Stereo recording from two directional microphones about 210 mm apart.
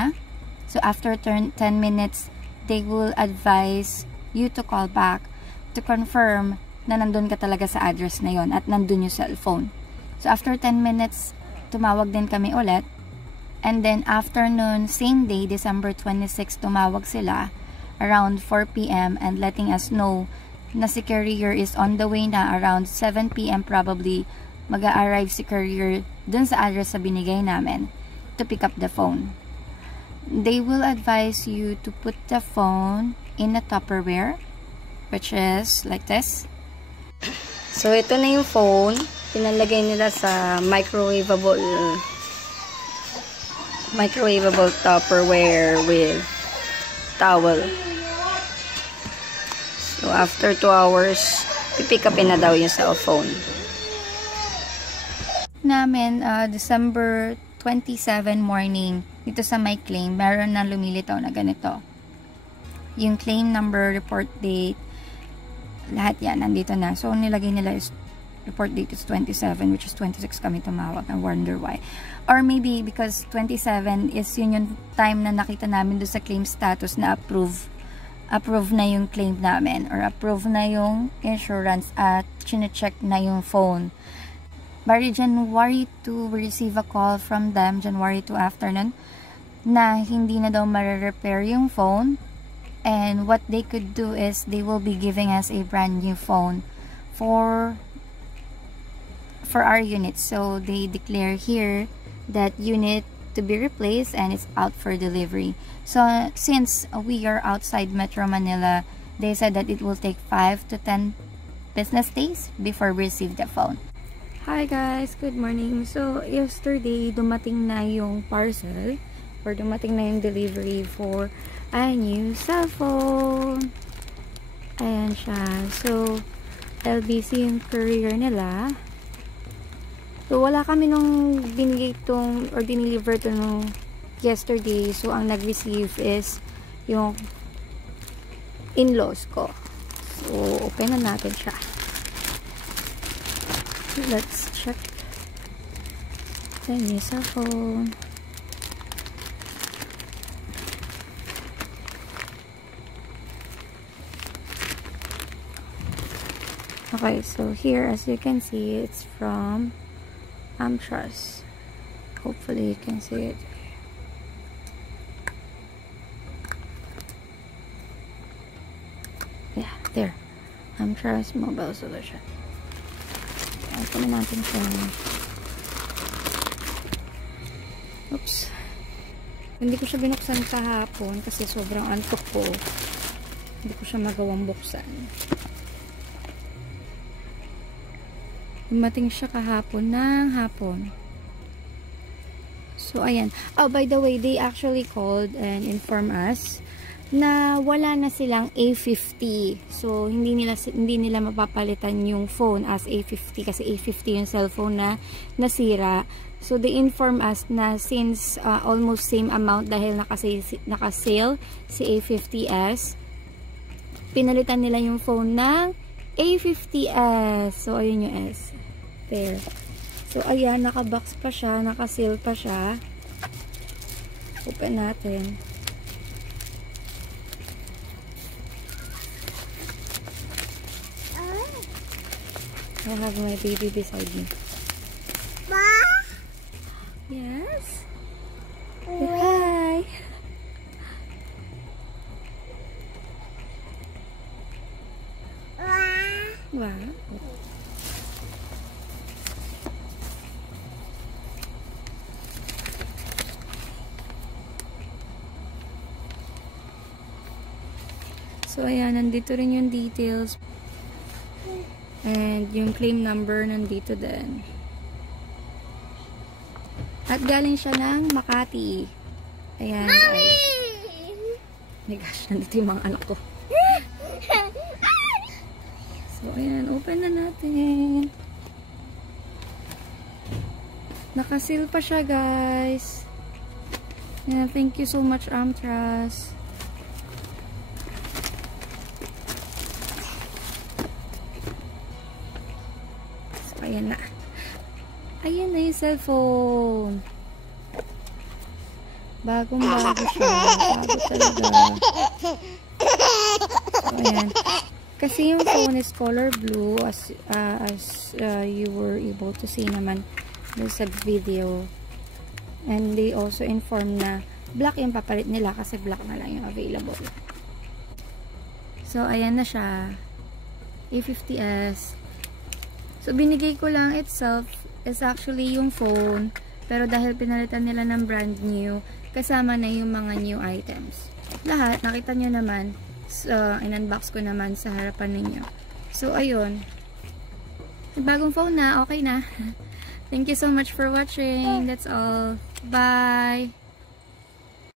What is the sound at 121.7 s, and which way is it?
A woman's voice, 10° left (ahead or behind).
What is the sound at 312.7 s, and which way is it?
Speech, 35° right (ahead or behind).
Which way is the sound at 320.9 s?
60° right (ahead or behind).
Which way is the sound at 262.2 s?
40° right (ahead or behind).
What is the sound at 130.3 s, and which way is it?
A woman's voice, 10° left (ahead or behind).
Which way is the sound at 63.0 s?
Centre (ahead or behind).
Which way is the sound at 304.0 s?
Centre (ahead or behind).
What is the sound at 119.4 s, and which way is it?
Speech, 5° right (ahead or behind).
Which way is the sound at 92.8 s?
5° right (ahead or behind).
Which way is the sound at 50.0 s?
Centre (ahead or behind).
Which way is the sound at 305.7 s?
40° right (ahead or behind).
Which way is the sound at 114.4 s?
5° left (ahead or behind).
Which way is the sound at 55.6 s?
5° right (ahead or behind).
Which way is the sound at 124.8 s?
5° left (ahead or behind).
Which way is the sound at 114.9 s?
Centre (ahead or behind).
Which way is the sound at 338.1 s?
50° right (ahead or behind).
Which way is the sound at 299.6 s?
Centre (ahead or behind).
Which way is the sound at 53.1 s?
10° left (ahead or behind).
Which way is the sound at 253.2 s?
50° right (ahead or behind).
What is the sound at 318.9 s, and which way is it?
Speech, 60° right (ahead or behind).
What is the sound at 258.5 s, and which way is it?
Speech, 40° right (ahead or behind).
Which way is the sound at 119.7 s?
5° left (ahead or behind).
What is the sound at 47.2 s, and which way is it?
A woman's voice, 5° left (ahead or behind).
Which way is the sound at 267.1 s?
45° right (ahead or behind).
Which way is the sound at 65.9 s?
Centre (ahead or behind).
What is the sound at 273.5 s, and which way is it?
Whimper, 30° right (ahead or behind).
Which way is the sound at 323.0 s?
55° right (ahead or behind).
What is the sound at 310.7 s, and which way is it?
Speech, 40° right (ahead or behind).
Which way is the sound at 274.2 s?
30° right (ahead or behind).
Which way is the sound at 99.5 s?
5° right (ahead or behind).